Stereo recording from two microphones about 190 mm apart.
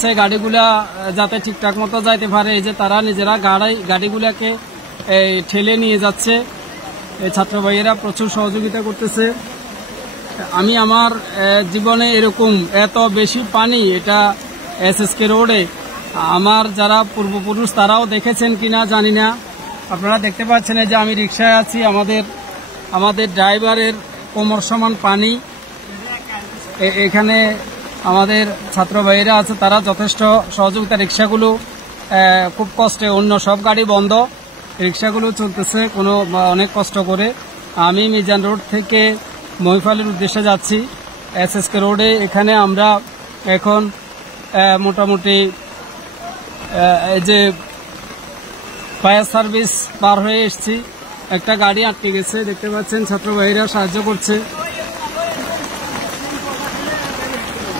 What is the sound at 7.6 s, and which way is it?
A man's voice, 25° right (ahead or behind).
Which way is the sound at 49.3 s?
25° right (ahead or behind).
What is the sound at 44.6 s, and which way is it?
Speech, 35° right (ahead or behind).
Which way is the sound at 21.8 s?
5° right (ahead or behind).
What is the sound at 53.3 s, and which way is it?
Speech, 20° right (ahead or behind).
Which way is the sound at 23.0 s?
25° right (ahead or behind).